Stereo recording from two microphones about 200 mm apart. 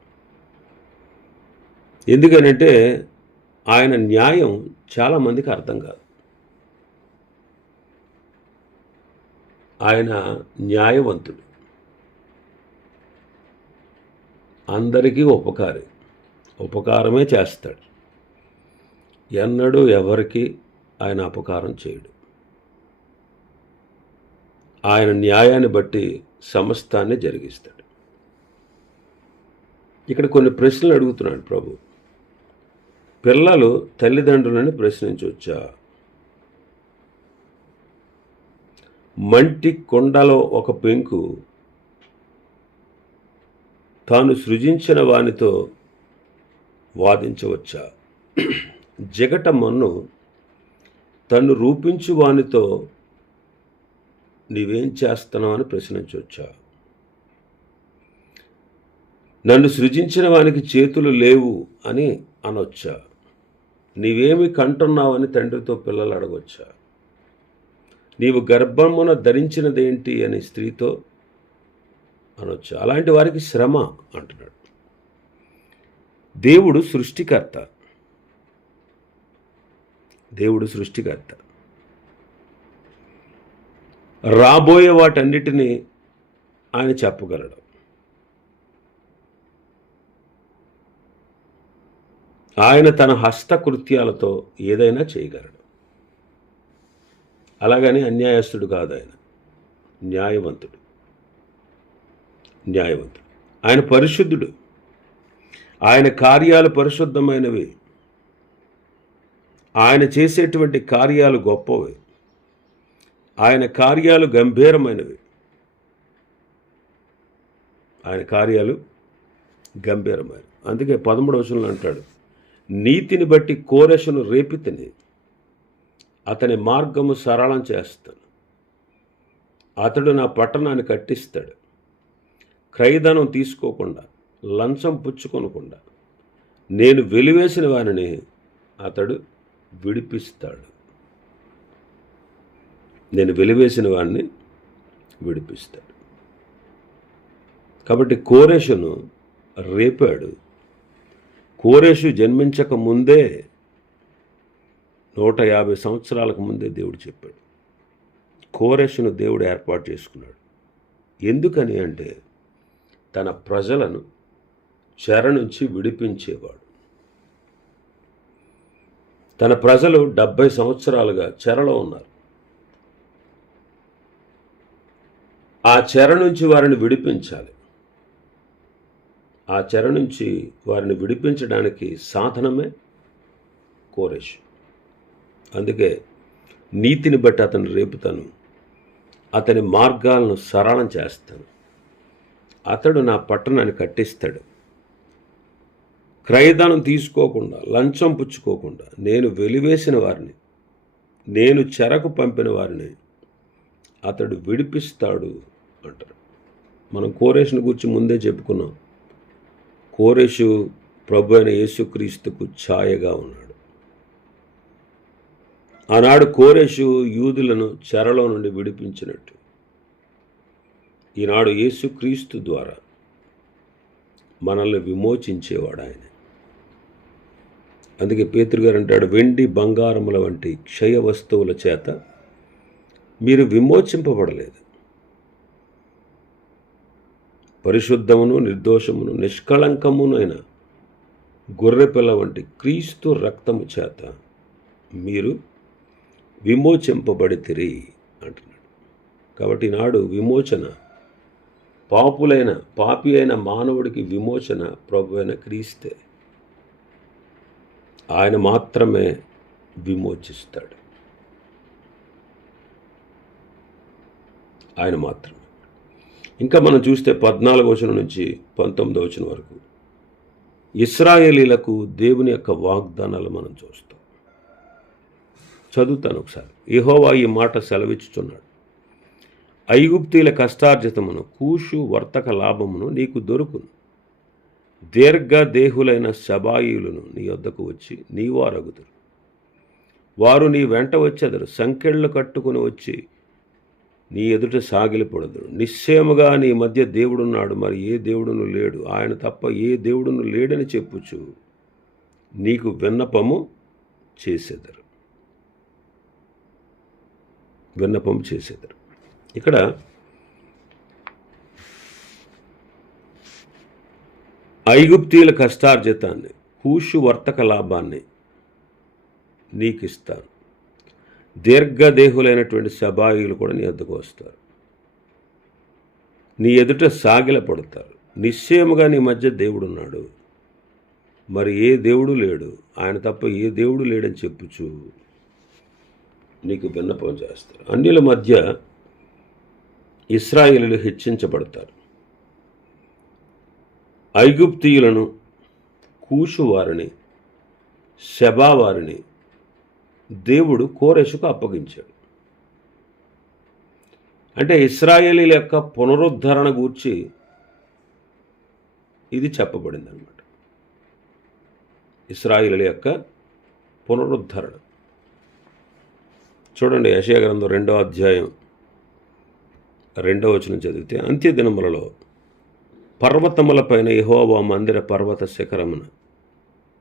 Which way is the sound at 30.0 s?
35° left (ahead or behind).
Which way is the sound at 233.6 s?
35° left (ahead or behind).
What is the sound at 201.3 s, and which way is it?
Speech, 45° left (ahead or behind).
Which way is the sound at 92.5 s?
35° left (ahead or behind).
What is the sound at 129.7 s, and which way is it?
Speech, 35° left (ahead or behind).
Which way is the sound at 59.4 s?
35° left (ahead or behind).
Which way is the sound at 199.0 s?
35° left (ahead or behind).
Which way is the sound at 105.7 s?
40° left (ahead or behind).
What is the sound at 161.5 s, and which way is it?
Speech, 35° left (ahead or behind).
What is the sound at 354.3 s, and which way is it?
A man's voice, 30° left (ahead or behind).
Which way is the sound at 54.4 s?
30° left (ahead or behind).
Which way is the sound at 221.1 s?
45° left (ahead or behind).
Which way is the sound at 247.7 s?
55° left (ahead or behind).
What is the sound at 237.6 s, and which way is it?
Speech, 40° left (ahead or behind).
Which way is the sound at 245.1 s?
35° left (ahead or behind).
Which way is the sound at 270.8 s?
35° left (ahead or behind).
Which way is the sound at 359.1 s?
30° left (ahead or behind).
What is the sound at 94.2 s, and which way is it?
Speech, 30° left (ahead or behind).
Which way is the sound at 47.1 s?
35° left (ahead or behind).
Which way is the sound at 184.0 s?
30° left (ahead or behind).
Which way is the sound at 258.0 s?
35° left (ahead or behind).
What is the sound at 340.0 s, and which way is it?
A man's voice, 35° left (ahead or behind).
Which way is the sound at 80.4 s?
30° left (ahead or behind).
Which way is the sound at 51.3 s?
30° left (ahead or behind).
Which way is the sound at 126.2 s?
30° left (ahead or behind).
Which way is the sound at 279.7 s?
35° left (ahead or behind).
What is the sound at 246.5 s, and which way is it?
Speech, 55° left (ahead or behind).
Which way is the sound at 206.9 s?
40° left (ahead or behind).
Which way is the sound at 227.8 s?
35° left (ahead or behind).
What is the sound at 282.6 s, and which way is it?
Speech, 30° left (ahead or behind).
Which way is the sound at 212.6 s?
35° left (ahead or behind).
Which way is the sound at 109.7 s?
35° left (ahead or behind).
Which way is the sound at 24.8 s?
30° left (ahead or behind).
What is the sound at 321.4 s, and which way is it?
Speech, 35° left (ahead or behind).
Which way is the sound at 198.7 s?
55° left (ahead or behind).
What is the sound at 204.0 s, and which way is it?
Speech, 45° left (ahead or behind).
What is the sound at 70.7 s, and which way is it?
Speech, 30° left (ahead or behind).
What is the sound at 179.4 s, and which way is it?
Speech, 30° left (ahead or behind).